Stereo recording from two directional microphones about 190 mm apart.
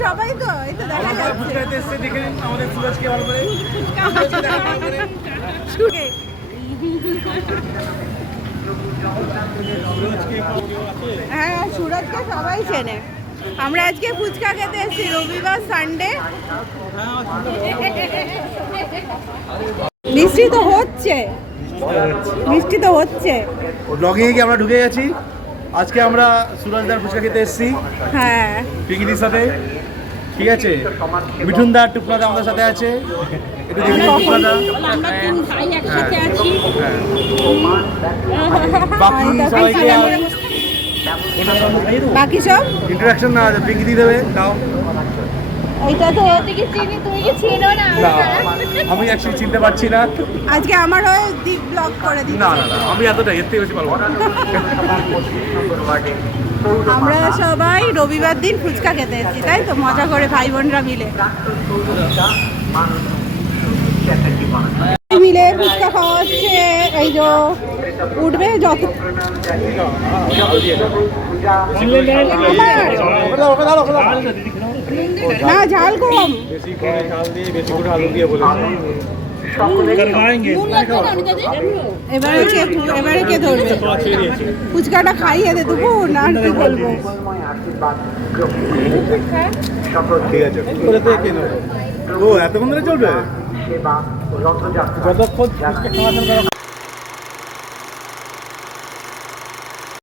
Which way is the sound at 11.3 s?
10° left (ahead or behind).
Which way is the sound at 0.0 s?
10° right (ahead or behind).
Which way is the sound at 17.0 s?
25° left (ahead or behind).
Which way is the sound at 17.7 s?
10° left (ahead or behind).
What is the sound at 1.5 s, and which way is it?
Speech, 10° left (ahead or behind).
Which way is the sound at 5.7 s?
10° left (ahead or behind).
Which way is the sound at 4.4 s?
60° left (ahead or behind).